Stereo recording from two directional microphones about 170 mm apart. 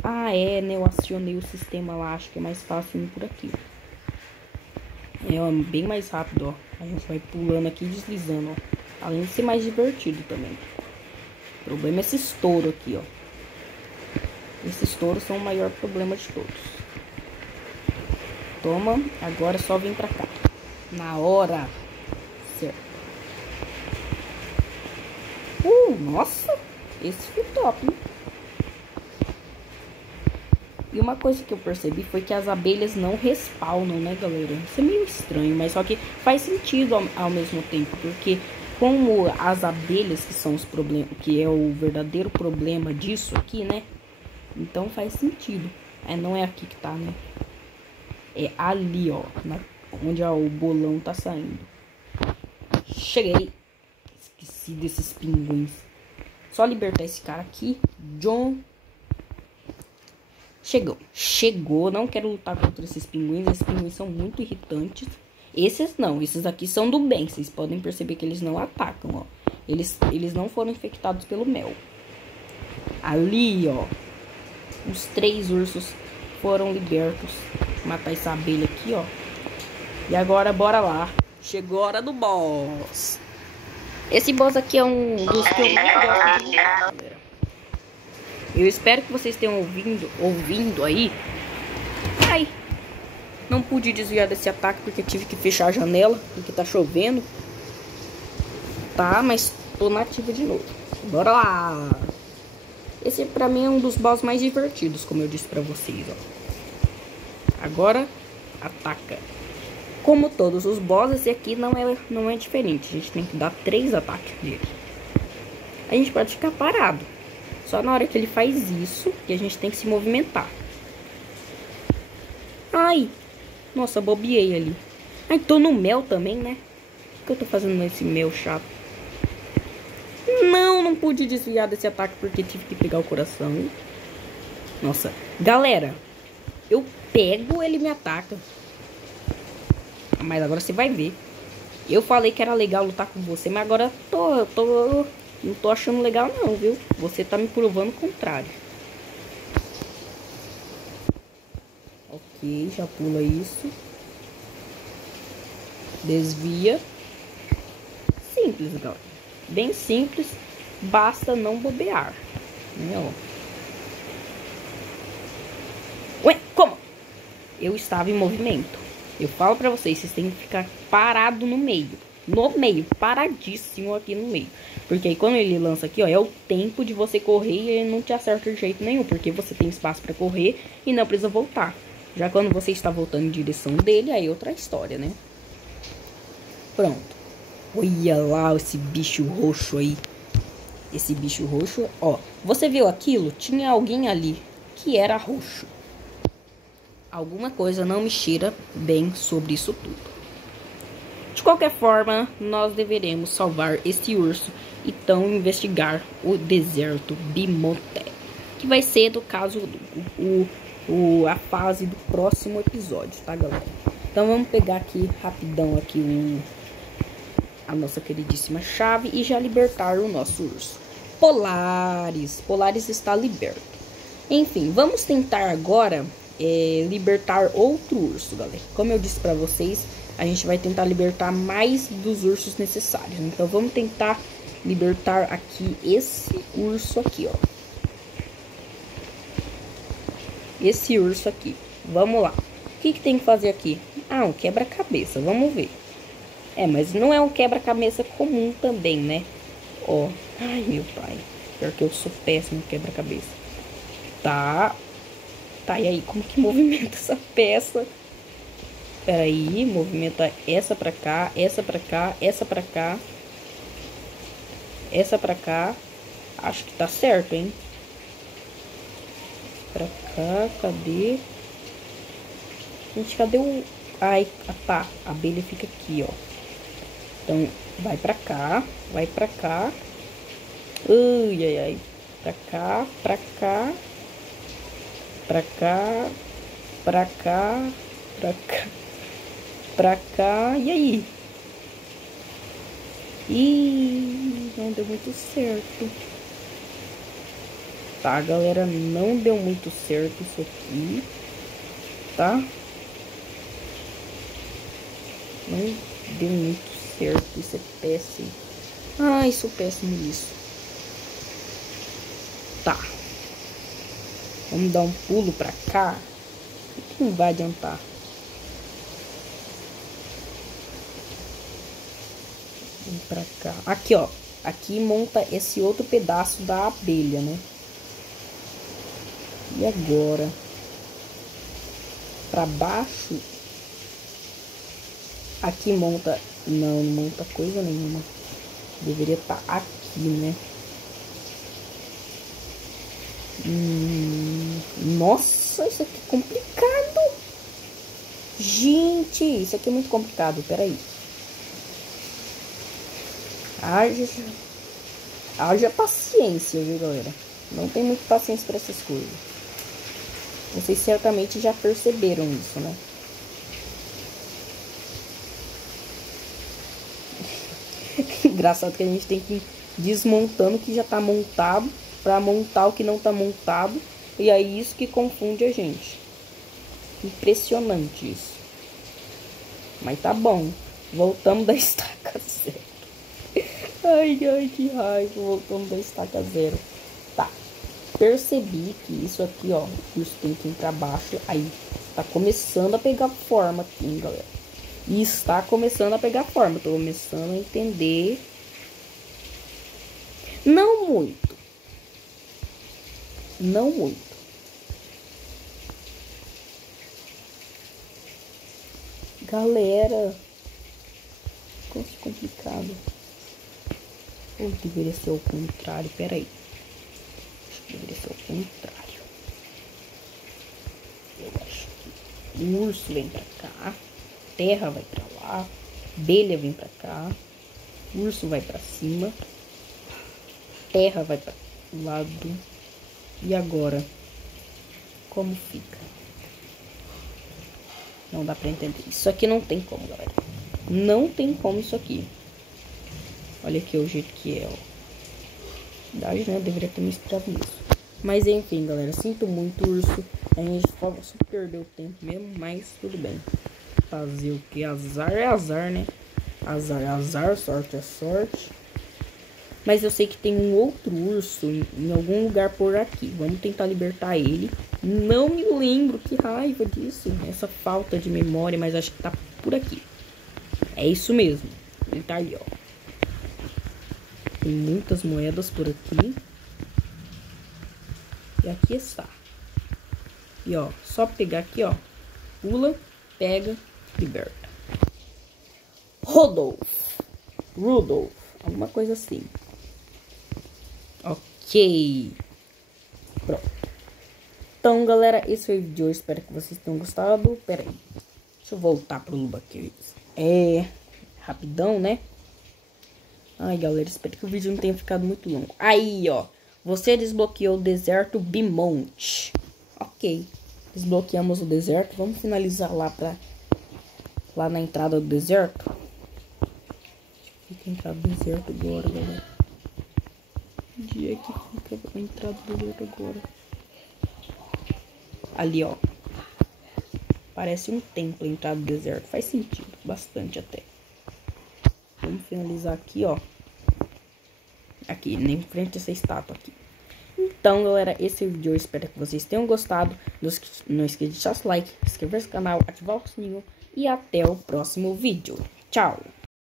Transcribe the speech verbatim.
Ah, é, né? Eu acionei o sistema lá. Acho que é mais fácil ir por aqui. É, ó, bem mais rápido, ó. A gente vai pulando aqui e deslizando, ó. Além de ser mais divertido também. O problema é esse estouro aqui, ó. Esses estouros são o maior problema de todos. Toma, agora é só vir pra cá. Na hora. Certo. Uh, nossa. Esse foi top, hein? E uma coisa que eu percebi foi que as abelhas não respawnam, né, galera? Isso é meio estranho, mas só que faz sentido ao, ao mesmo tempo. Porque como as abelhas que são os problemas, que é o verdadeiro problema disso aqui, né? Então faz sentido. É, não é aqui que tá, né? É ali, ó. Na, onde ó, o bolão tá saindo. Cheguei. Esqueci desses pinguins. Só libertar esse cara aqui. John. Chegou. Chegou. Não quero lutar contra esses pinguins. Esses pinguins são muito irritantes. Esses não. Esses aqui são do bem. Vocês podem perceber que eles não atacam, ó. Eles, eles não foram infectados pelo mel. Ali, ó. Os três ursos foram libertos. Deixa eu matar essa abelha aqui, ó. E agora, bora lá. Chegou a hora do boss. Esse boss aqui é um dos que eu mais gosto de jogar, galera. Eu espero que vocês tenham ouvindo, ouvindo aí. Ai, não pude desviar desse ataque porque tive que fechar a janela, porque tá chovendo. Tá, mas tô na ativa de novo. Bora lá. Esse pra mim é um dos boss mais divertidos, como eu disse pra vocês, ó. Agora, ataca. Como todos os bosses, esse aqui não é, não é diferente. A gente tem que dar três ataques dele. A gente pode ficar parado. Só na hora que ele faz isso, que a gente tem que se movimentar. Ai! Nossa, bobeei ali. Ai, tô no mel também, né? O que eu tô fazendo nesse mel chato? Não, não pude desviar desse ataque porque tive que pegar o coração. Nossa, galera. Eu pego, ele me ataca. Mas agora você vai ver. Eu falei que era legal lutar com você, mas agora tô, tô, não tô achando legal não, viu? Você tá me provando o contrário. Ok, já pula isso. Desvia. Simples, galera. Bem simples. Basta não bobear. Né, ó. Ué, como? Eu estava em movimento. Eu falo pra vocês, vocês têm que ficar parado no meio. No meio, paradíssimo aqui no meio. Porque aí quando ele lança aqui, ó, é o tempo de você correr e ele não te acerta de jeito nenhum. Porque você tem espaço pra correr e não precisa voltar. Já quando você está voltando em direção dele, aí é outra história, né? Pronto. Olha lá esse bicho roxo aí. Esse bicho roxo, ó. Você viu aquilo? Tinha alguém ali que era roxo. Alguma coisa não me cheira bem sobre isso tudo. De qualquer forma, nós deveremos salvar este urso. Então, investigar o deserto Bimote. Que vai ser, do caso, o, o, a fase do próximo episódio, tá, galera? Então, vamos pegar aqui, rapidão, aqui o, a nossa queridíssima chave. E já libertar o nosso urso. Polaris. Polaris está liberto. Enfim, vamos tentar agora... É, libertar outro urso, galera. Como eu disse pra vocês, a gente vai tentar libertar mais dos ursos necessários. Então vamos tentar libertar aqui esse urso aqui, ó. Esse urso aqui. Vamos lá. O que que tem que fazer aqui? Ah, um quebra-cabeça. Vamos ver. É, mas não é um quebra-cabeça comum também, né? Ó. Ai, meu pai. Pior que eu sou péssimo quebra-cabeça. Tá... Tá, e aí, como que movimenta essa peça? Pera aí, movimenta essa pra cá, essa pra cá, essa pra cá. Essa pra cá. Acho que tá certo, hein? Pra cá, cadê? Gente, cadê o... Ai, tá, a abelha fica aqui, ó. Então, vai pra cá, vai pra cá. Ai, ai, ai. Pra cá, pra cá. Pra cá, pra cá, pra cá, pra cá, e aí? Ih, não deu muito certo. Tá, galera, não deu muito certo isso aqui, tá? Não deu muito certo, isso é péssimo. Ai, sou péssimo nisso. Tá. Vamos dar um pulo pra cá. Não vai adiantar. Vamos pra cá. Aqui, ó. Aqui monta esse outro pedaço da abelha, né? E agora? Pra baixo. Aqui monta... Não, não monta coisa nenhuma. Deveria estar aqui, né? Hum, nossa, isso aqui é complicado. Gente, isso aqui é muito complicado. Peraí. Haja, haja paciência, viu, galera? Não tem muita paciência para essas coisas. Vocês certamente já perceberam isso, né? Engraçado que a gente tem que ir desmontando o que já tá montado para montar o que não tá montado. E é isso que confunde a gente. Impressionante isso. Mas tá bom. Voltamos da estaca zero. Ai, ai, que raiva. Voltamos da estaca zero. Tá. Percebi que isso aqui, ó. Isso tem que ir pra baixo. Aí. Tá começando a pegar forma aqui, hein, galera. E está começando a pegar forma. Tô começando a entender. Não muito. Não muito. Galera. Ficou complicado. Ou deveria ser o contrário? Pera aí. Acho que deveria ser o contrário. Eu acho que o urso vem pra cá. Terra vai pra lá. Abelha vem pra cá. Urso vai pra cima. Terra vai pra lado. E agora? Como fica? Não dá pra entender. Isso aqui não tem como, galera. Não tem como isso aqui. Olha aqui o jeito que é, ó. Verdade, né? Eu deveria ter me inspirado nisso. Mas enfim, galera. Sinto muito, urso. A gente só perdeu tempo mesmo, mas tudo bem. Fazer o que? Azar é azar, né? Azar é azar, sorte é sorte. Mas eu sei que tem um outro urso em algum lugar por aqui. Vamos tentar libertar ele. Não me lembro, que raiva disso. Essa falta de memória, mas acho que tá por aqui. É isso mesmo. Ele tá ali, ó. Tem muitas moedas por aqui. E aqui está. E ó, só pegar aqui, ó. Pula, pega, liberta. Rodolfo. Rudolph. Alguma coisa assim. Ok. Pronto. Então, galera, esse foi o vídeo de hoje. Espero que vocês tenham gostado. Pera aí. Deixa eu voltar pro Lubaqueires. É... Rapidão, né? Ai, galera, espero que o vídeo não tenha ficado muito longo. Aí, ó. Você desbloqueou o deserto Bimonte. Ok. Desbloqueamos o deserto. Vamos finalizar lá pra... Lá na entrada do deserto. Fica a entrada do deserto agora, galera. Onde é que fica a entrada do deserto agora? Ali, ó. Parece um templo a entrada do deserto. Faz sentido. Bastante até. Vamos finalizar aqui, ó. Aqui, em frente a essa estátua aqui. Então, galera, esse é o vídeo. Eu espero que vocês tenham gostado. Não esqueça de deixar o like, inscrever-se no canal, ativar o sininho. E até o próximo vídeo. Tchau!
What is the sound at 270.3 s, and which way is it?
Speech, centre (ahead or behind).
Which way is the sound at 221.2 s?
Centre (ahead or behind).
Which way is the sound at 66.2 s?
25° left (ahead or behind).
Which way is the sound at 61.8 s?
10° left (ahead or behind).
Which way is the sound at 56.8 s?
5° left (ahead or behind).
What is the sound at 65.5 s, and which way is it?
Speech, 10° left (ahead or behind).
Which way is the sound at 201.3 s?
15° left (ahead or behind).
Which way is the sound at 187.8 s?
Centre (ahead or behind).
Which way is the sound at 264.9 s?
5° left (ahead or behind).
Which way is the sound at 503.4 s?
Centre (ahead or behind).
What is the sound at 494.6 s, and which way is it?
Speech, 15° left (ahead or behind).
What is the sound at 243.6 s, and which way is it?
Speech, 65° left (ahead or behind).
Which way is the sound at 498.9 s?
5° right (ahead or behind).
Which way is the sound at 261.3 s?
5° left (ahead or behind).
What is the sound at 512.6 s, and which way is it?
A woman's voice, 20° left (ahead or behind).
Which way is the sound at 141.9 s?
20° right (ahead or behind).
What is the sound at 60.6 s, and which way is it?
A woman's voice, centre (ahead or behind).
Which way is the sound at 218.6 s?
10° left (ahead or behind).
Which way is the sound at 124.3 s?
15° left (ahead or behind).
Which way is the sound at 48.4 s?
10° right (ahead or behind).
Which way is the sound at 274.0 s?
5° left (ahead or behind).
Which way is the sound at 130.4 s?
15° left (ahead or behind).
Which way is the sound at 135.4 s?
10° left (ahead or behind).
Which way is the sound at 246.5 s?
5° left (ahead or behind).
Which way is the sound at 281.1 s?
10° left (ahead or behind).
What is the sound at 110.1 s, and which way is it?
Speech, 5° left (ahead or behind).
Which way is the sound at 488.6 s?
5° left (ahead or behind).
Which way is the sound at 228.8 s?
5° right (ahead or behind).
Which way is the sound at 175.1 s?
10° right (ahead or behind).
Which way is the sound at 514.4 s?
20° left (ahead or behind).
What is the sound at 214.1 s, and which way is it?
Speech, 20° left (ahead or behind).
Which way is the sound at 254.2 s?
5° left (ahead or behind).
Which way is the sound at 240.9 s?
55° left (ahead or behind).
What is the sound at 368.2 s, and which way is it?
Speech, 5° left (ahead or behind).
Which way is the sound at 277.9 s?
5° left (ahead or behind).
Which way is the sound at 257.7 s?
10° left (ahead or behind).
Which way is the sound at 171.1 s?
5° right (ahead or behind).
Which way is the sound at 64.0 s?
10° left (ahead or behind).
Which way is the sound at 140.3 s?
Centre (ahead or behind).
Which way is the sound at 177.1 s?
5° right (ahead or behind).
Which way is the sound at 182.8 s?
5° left (ahead or behind).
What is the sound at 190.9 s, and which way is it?
Speech, 5° left (ahead or behind).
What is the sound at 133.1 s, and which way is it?
Speech, 5° left (ahead or behind).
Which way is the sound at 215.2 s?
30° left (ahead or behind).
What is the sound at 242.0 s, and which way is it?
Speech, 10° left (ahead or behind).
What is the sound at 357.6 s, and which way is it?
Speech, centre (ahead or behind).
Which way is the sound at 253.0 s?
Centre (ahead or behind).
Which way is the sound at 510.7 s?
45° left (ahead or behind).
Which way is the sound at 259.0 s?
5° left (ahead or behind).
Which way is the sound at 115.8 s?
10° left (ahead or behind).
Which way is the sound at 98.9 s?
5° right (ahead or behind).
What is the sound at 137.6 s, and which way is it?
Speech, centre (ahead or behind).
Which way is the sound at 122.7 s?
15° left (ahead or behind).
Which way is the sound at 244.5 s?
5° left (ahead or behind).